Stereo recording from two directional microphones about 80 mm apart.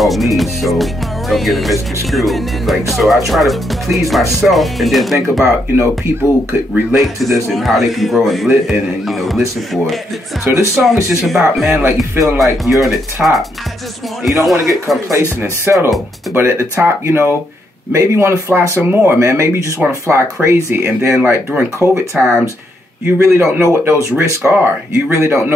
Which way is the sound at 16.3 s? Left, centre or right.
Right.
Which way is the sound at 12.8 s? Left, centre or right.
Centre.